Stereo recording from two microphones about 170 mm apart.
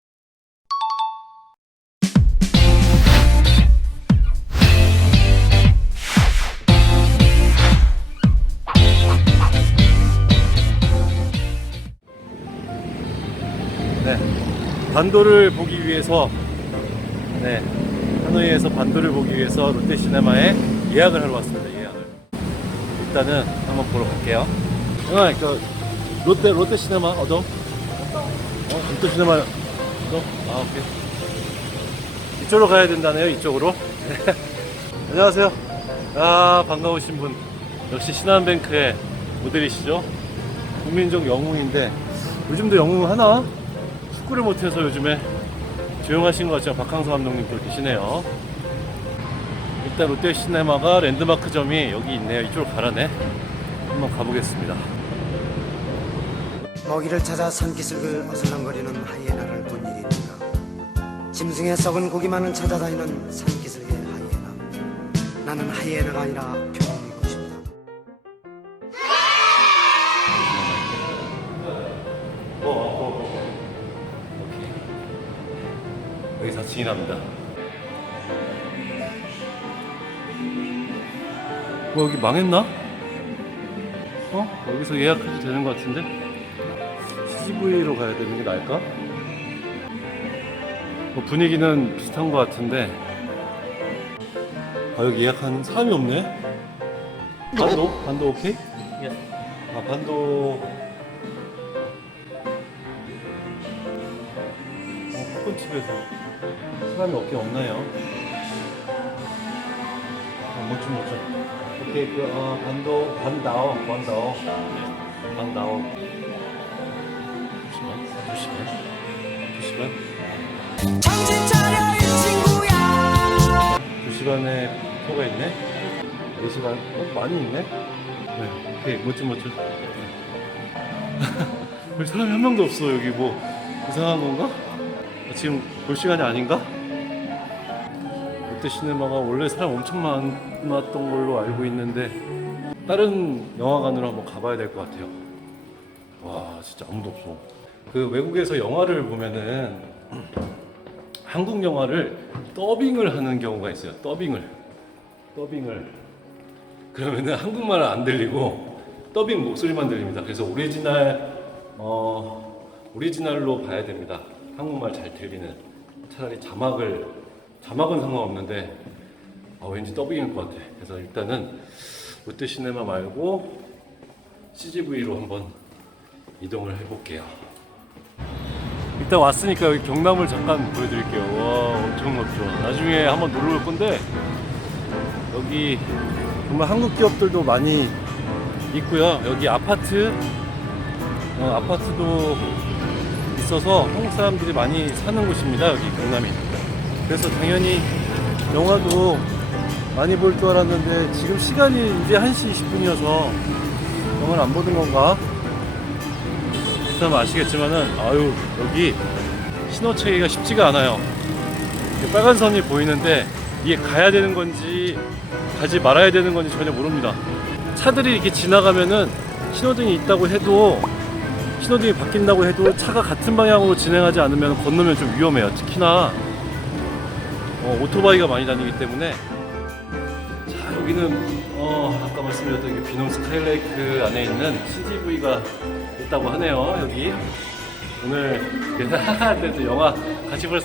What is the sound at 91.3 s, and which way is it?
Speech, 5° right (ahead or behind).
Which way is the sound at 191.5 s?
10° right (ahead or behind).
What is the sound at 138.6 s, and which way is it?
Speech, centre (ahead or behind).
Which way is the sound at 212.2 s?
5° right (ahead or behind).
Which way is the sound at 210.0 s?
Centre (ahead or behind).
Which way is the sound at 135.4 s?
Centre (ahead or behind).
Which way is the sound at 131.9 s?
5° right (ahead or behind).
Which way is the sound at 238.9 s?
10° right (ahead or behind).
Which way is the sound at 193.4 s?
10° right (ahead or behind).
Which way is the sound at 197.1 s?
10° right (ahead or behind).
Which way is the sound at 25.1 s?
10° right (ahead or behind).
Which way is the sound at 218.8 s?
5° right (ahead or behind).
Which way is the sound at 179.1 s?
10° right (ahead or behind).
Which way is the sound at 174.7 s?
5° right (ahead or behind).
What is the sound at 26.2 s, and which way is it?
Speech, 25° right (ahead or behind).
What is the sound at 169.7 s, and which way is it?
A man's voice, 10° right (ahead or behind).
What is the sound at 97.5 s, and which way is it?
Speech, centre (ahead or behind).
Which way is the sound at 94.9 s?
25° right (ahead or behind).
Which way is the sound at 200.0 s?
20° right (ahead or behind).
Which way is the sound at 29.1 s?
20° right (ahead or behind).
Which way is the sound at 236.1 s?
5° right (ahead or behind).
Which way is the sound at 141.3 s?
10° right (ahead or behind).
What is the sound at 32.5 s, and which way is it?
Speech, 15° right (ahead or behind).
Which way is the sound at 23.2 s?
15° right (ahead or behind).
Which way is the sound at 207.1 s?
5° left (ahead or behind).